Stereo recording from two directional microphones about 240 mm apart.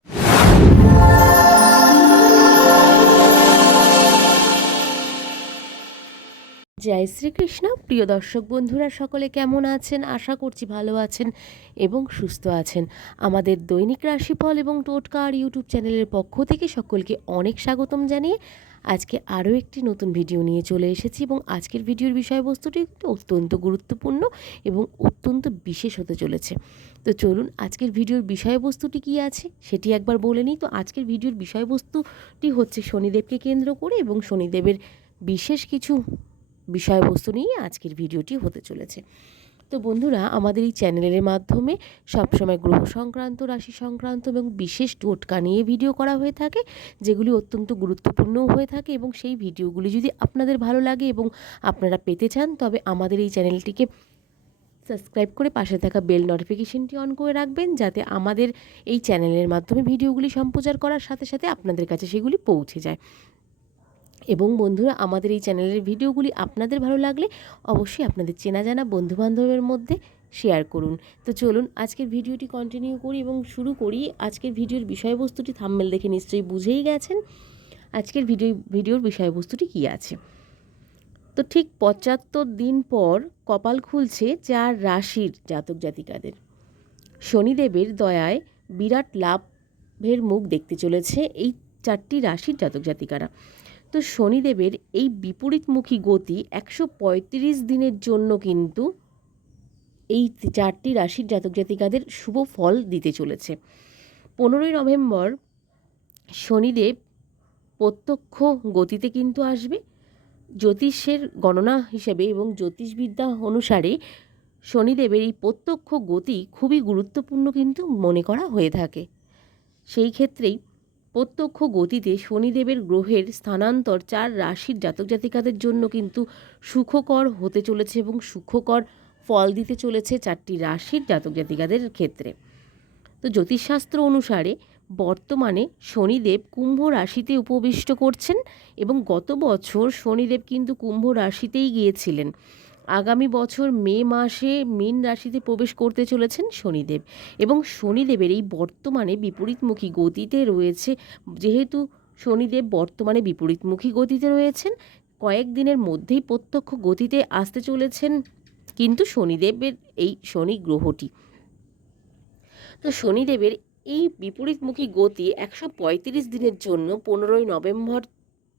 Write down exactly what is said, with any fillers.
জয় শ্রীকৃষ্ণ। প্রিয় দর্শক বন্ধুরা সকলে কেমন আছেন? আশা করছি ভালো আছেন এবং সুস্থ আছেন। আমাদের দৈনিক রাশিফল এবং টোটকার ইউটিউব চ্যানেলের পক্ষ থেকে সকলকে অনেক স্বাগতম জানিয়ে আজকে আরও একটি নতুন ভিডিও নিয়ে চলে এসেছি এবং আজকের ভিডিওর বিষয়বস্তুটি অত্যন্ত গুরুত্বপূর্ণ এবং অত্যন্ত বিশেষ হতে চলেছে। তো চলুন আজকের ভিডিওর বিষয়বস্তুটি কী আছে সেটি একবার বলে নিই। তো আজকের ভিডিওর বিষয়বস্তুটি হচ্ছে শনিদেবকে কেন্দ্র করে এবং শনিদেবের বিশেষ কিছু বিষয়বস্তু নিয়ে আজকের ভিডিওটি হতে চলেছে। তো বন্ধুরা, আমাদের এই চ্যানেলের মাধ্যমে সবসময় গ্রহ সংক্রান্ত, রাশি সংক্রান্ত এবং বিশেষ টোটকা নিয়ে ভিডিও করা হয়ে থাকে, যেগুলি অত্যন্ত গুরুত্বপূর্ণও হয়ে থাকে এবং সেই ভিডিওগুলি যদি আপনাদের ভালো লাগে এবং আপনারা পেতে চান তবে আমাদের এই চ্যানেলটিকে সাবস্ক্রাইব করে পাশে থাকা বেল নোটিফিকেশনটি অন করে রাখবেন, যাতে আমাদের এই চ্যানেলের মাধ্যমে ভিডিওগুলি সম্প্রচার করার সাথে সাথে আপনাদের কাছে সেগুলি পৌঁছে যায়। এবং বন্ধুরা, আমাদের এই চ্যানেলের ভিডিওগুলি আপনাদের ভালো লাগলে অবশ্যই আপনাদের চেনা জানা বন্ধুবান্ধবের মধ্যে শেয়ার করুন। তো চলুন আজকের ভিডিওটি কন্টিনিউ করি এবং শুরু করি। আজকের ভিডিওর বিষয়বস্তুটি থাম্বনেল দেখে নিশ্চয়ই বুঝেই গেছেন আজকের ভিডিও ভিডিওর বিষয়বস্তুটি কী আছে। তো ঠিক পঁচাত্তর দিন পর কপাল খুলছে চার রাশির জাতক জাতিকাদের। শনিদেবের দয়ায় বিরাট লাভের মুখ দেখতে চলেছে এই চারটি রাশির জাতক জাতিকারা। তো শনিদেবের এই বিপরীতমুখী গতি একশো পঁয়ত্রিশ দিনের জন্য কিন্তু এই চারটি রাশির জাতক জাতিকাদের শুভ ফল দিতে চলেছে। পনেরোই নভেম্বর শনিদেব প্রত্যক্ষ গতিতে কিন্তু আসবে। জ্যোতিষের গণনা হিসেবে এবং জ্যোতিষবিদ্যা অনুসারে শনিদেবের এই প্রত্যক্ষ গতি খুবই গুরুত্বপূর্ণ কিন্তু মনে করা হয়ে থাকে। সেই ক্ষেত্রেই প্রত্যক্ষ গতিতে শনিদেবের গ্রহের স্থানান্তর চার রাশির জাতক জাতিকাদের জন্য কিন্তু সুখকর হতে চলেছে এবং সুখকর ফল দিতে চলেছে চারটি রাশির জাতক জাতিকাদের ক্ষেত্রে। তো জ্যোতিষশাস্ত্র অনুসারে বর্তমানে শনিদেব কুম্ভ রাশিতে উপবিষ্ট করছেন এবং গত বছর শনিদেব কিন্তু কুম্ভ রাশিতেই গিয়েছিলেন। আগামী বছর মে মাসে মীন রাশিতে প্রবেশ করতে চলেছেন শনিদেব এবং শনিদেবের এই বর্তমানে বিপরীতমুখী গতিতে রয়েছে। যেহেতু শনিদেব বর্তমানে বিপরীতমুখী গতিতে রয়েছেন, কয়েকদিনের মধ্যেই প্রত্যক্ষ গতিতে আসতে চলেছেন কিন্তু শনিদেবের এই শনি গ্রহটি। তো শনিদেবের এই বিপরীতমুখী গতি একশো পঁয়ত্রিশ দিনের জন্য পনেরোই নভেম্বর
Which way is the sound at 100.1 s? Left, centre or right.
Right.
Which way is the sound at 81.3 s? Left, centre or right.
Right.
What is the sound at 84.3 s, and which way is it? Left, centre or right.
Speech, right.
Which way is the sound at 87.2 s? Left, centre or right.
Right.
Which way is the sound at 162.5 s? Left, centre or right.
Right.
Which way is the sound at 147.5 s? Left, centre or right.
Right.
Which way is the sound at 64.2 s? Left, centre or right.
Right.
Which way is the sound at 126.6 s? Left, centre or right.
Right.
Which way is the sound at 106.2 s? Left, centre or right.
Right.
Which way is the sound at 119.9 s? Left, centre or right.
Right.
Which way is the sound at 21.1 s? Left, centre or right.
Right.